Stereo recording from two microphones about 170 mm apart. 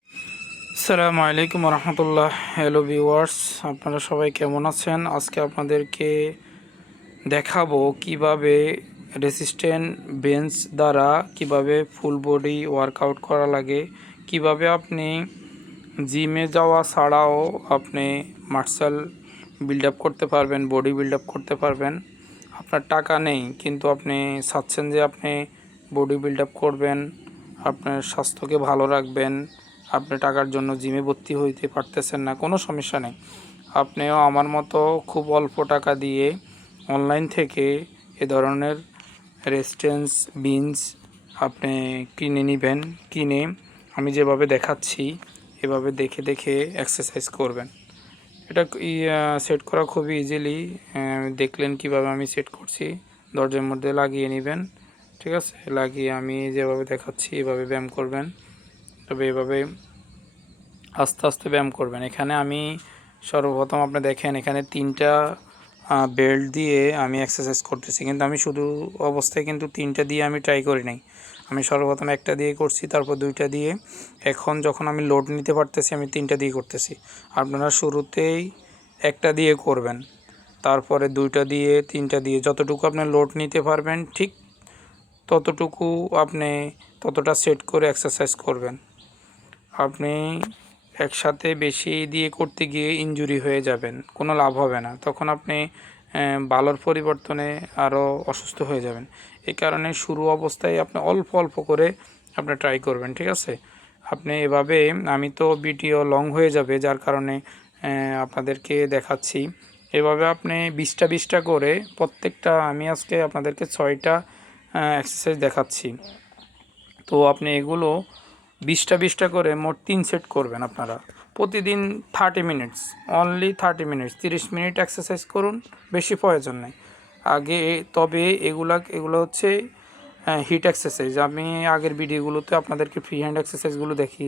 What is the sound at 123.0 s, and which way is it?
Speech, 5° right (ahead or behind).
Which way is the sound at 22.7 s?
5° right (ahead or behind).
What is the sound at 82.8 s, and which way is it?
Speech, centre (ahead or behind).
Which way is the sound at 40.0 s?
5° right (ahead or behind).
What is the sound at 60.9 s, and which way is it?
Speech, 5° right (ahead or behind).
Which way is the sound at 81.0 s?
40° left (ahead or behind).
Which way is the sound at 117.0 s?
5° right (ahead or behind).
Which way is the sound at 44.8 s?
Centre (ahead or behind).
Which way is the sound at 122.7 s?
35° right (ahead or behind).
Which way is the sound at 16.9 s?
5° left (ahead or behind).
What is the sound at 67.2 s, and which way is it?
A woman's voice, 10° right (ahead or behind).